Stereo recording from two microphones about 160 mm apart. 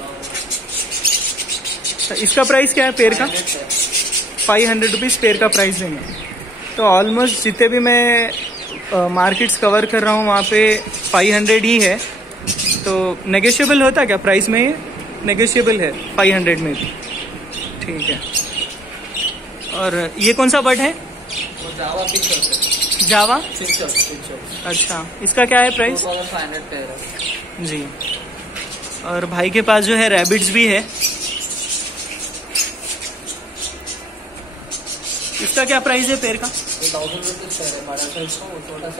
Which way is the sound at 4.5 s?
15° left (ahead or behind).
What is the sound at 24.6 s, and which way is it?
A woman's voice, 10° left (ahead or behind).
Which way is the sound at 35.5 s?
10° right (ahead or behind).